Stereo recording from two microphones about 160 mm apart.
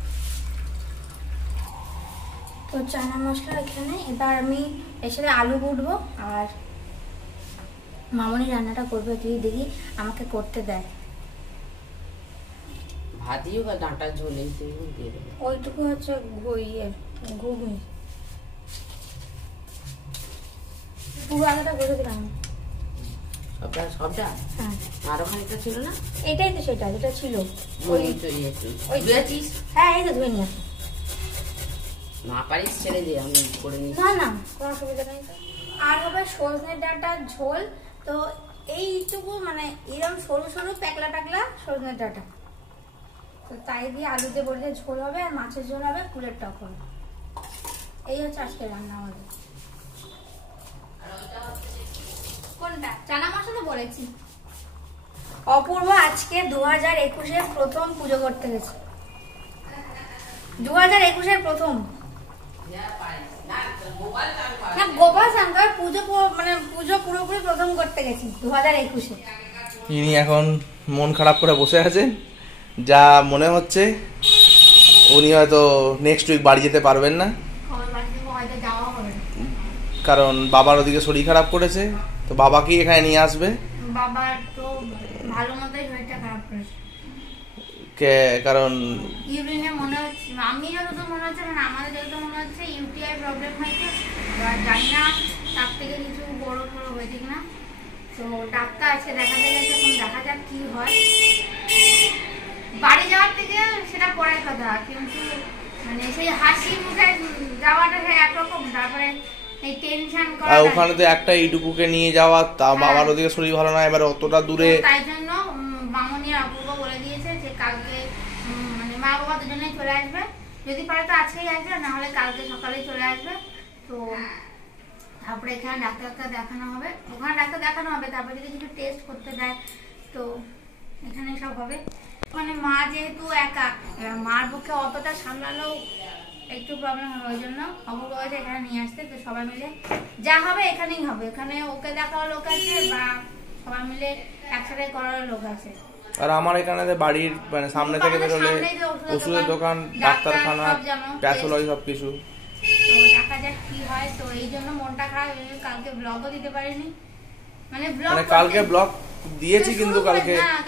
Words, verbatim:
তো চানা মশলা এখানে, এবার আমি এর সাথে আলু কুটবো আর মামনি রান্নাটা করবে, তুই দেখি আমাকে করতে দেয়। ভাতিও বা ডাঁটা ঝোলে ওইটুকু হচ্ছে ইয়ে ঘুগনি, পুরো আলাদা করে দিলাম সবটা সবটা। হ্যাঁ আর ওখানেটা ছিল না, এটাই তো সেটা যেটা ছিল। ওই তো ওই ধুয়েছিস? হ্যাঁ এই তো ধুয়ে নিয়ে আসো। না পারিস ছেড়ে দে, আমি করে নিই। না না কোনো অসুবিধা নেই। আর হবে সজনে ডাঁটার ঝোল। তো এইটুকু মানে এরকম সরু সরু প্যাকলা প্যাকলা সজনে ডাঁটা, তো তাই দিয়ে আলুতে বড়ি দিয়ে ঝোল হবে আর মাছের ঝোল হবে, ফুলের টক হবে। এই হচ্ছে আজকে রান্না আমাদের। কোনটা চানা মশলা বলেছি। অপূর্ব আজকে দু হাজার একুশে প্রথম পুজো করতে গেছে, দু হাজার একুশের প্রথম। না গোপাল শঙ্কর পুজো মানে পুজো পুরোপুরি প্রথম করতে গেছি দু হাজার একুশে। ইনি এখন মন খারাপ করে বসে আছেন, যা মনে হচ্ছে উনি হয়তো নেক্সট উইক বাড়ি যেতে পারবেন না, কারণ বাবার ওদিকে শরীর খারাপ করেছে। তো বাবাকে এখানে নিয়ে আসবে। বাবার তো ভালো মতোই শরীরটা খারাপ করেছে, কারণ ইউরিনে মনে হচ্ছে, আমি যতদূর মনে হচ্ছে মানে আমাদের যতদূর মনে হচ্ছে ইউটিআই প্রবলেম হয়েছে, জানি না তার থেকে কিছু বড় বড় হয়েছে কিনা। তো ডাক্তার আজকে দেখাতে গেছে, এখন দেখা যাক কি হয়। বাড়ি যাওয়ার থেকে সেটা পরের কথা, কিন্তু মানে সেই হাসি মুখে যাওয়াটা একরকম, তারপরে এই টেনশন করা। ওখানে তো একটা এইটুকুকে নিয়ে যাওয়া, তা বাবার ওদিকে শরীর ভালো না, এবার অতটা দূরে। তাই জন্য মামনি অপূর্ব বলে দিয়েছে যে কালকে মানে মা বাবা দুজনেই চলে আসবে, যদি পারে তো আজকেই আসবে, না হলে কালকে সকালে চলে আসবে। তো তারপরে এখানে ডাক্তার ডাক্তার দেখানো হবে, ওখানে ডাক্তার দেখানো হবে, তারপরে যদি কিছু টেস্ট করতে দেয় তো এখানে সব হবে। মানে মা যেহেতু একা, মার পক্ষে অতটা সামলানো একটু প্রবলেম হবে, ওই জন্য অপূর্ব হয়েছে এখানে নিয়ে আসতে। তো সবাই মিলে যা হবে এখানেই হবে, এখানে ওকে দেখার লোক আছে বা সবাই মিলে একসাথে করার লোক আছে। আর আমার এখানে বাড়ির মানে সামনে থেকে বেরোলে ওষুধের দোকান, ডাক্তারখানা, প্যাথোলজি সবকিছু। তো দেখা যাক কি হয়। তো এই জন্য মনটা খারাপ, কালকে ব্লগও দিতে পারিনি, মানে ব্লগ কালকে ব্লগ দিয়েছি কিন্তু কালকে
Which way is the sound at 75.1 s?
15° right (ahead or behind).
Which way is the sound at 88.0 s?
20° right (ahead or behind).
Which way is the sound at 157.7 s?
10° right (ahead or behind).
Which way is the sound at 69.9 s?
5° right (ahead or behind).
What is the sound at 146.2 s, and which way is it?
Speech, 10° right (ahead or behind).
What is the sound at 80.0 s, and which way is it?
A man's voice, 10° right (ahead or behind).